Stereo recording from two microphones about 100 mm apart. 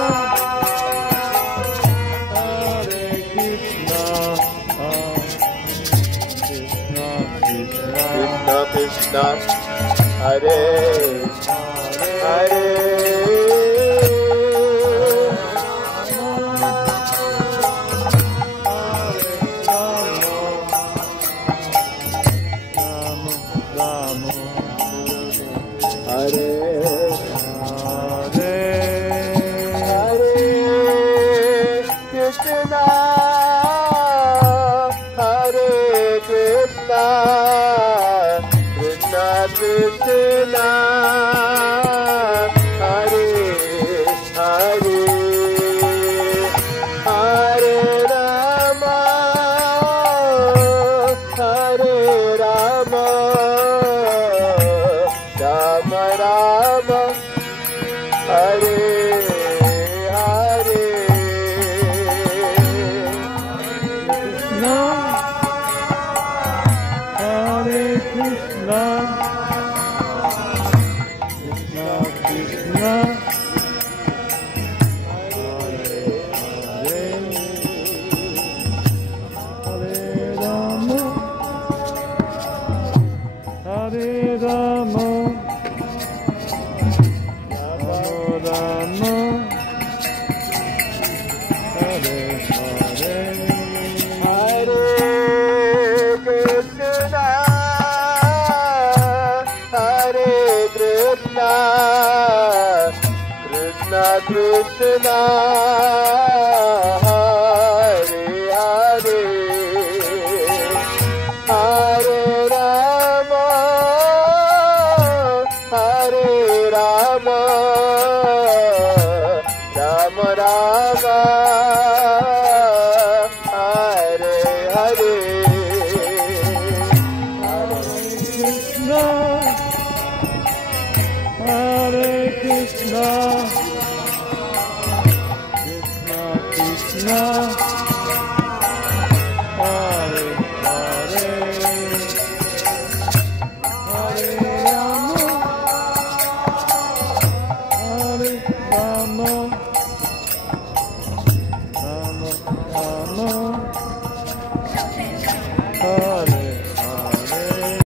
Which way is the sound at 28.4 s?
Centre (ahead or behind).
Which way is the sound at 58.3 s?
5° right (ahead or behind).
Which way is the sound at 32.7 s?
25° right (ahead or behind).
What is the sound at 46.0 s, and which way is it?
Music, 30° right (ahead or behind).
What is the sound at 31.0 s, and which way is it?
Music, 15° right (ahead or behind).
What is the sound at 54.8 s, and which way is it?
Music, 20° right (ahead or behind).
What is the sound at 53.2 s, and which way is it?
Music, 35° right (ahead or behind).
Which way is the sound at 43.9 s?
20° right (ahead or behind).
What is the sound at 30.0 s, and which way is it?
Music, 75° left (ahead or behind).